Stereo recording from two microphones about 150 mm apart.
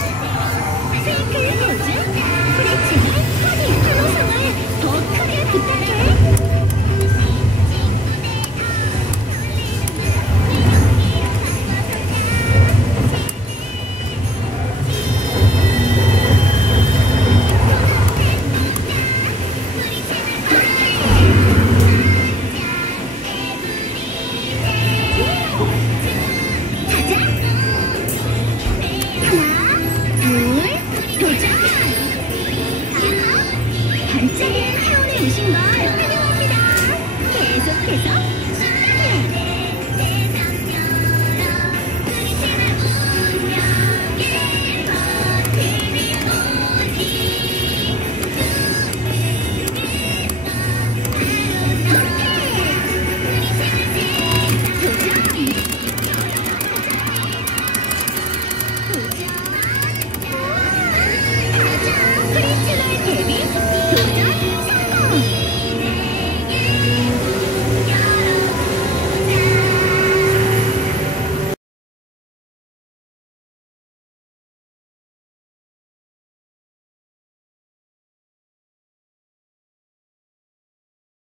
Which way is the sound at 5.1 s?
45° right (ahead or behind).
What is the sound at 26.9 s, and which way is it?
Music, 50° right (ahead or behind).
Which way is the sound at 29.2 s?
50° right (ahead or behind).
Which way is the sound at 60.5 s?
50° right (ahead or behind).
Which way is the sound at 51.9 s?
50° right (ahead or behind).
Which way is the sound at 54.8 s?
50° right (ahead or behind).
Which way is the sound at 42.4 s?
50° right (ahead or behind).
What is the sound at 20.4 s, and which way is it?
Music, 50° right (ahead or behind).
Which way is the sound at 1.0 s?
50° right (ahead or behind).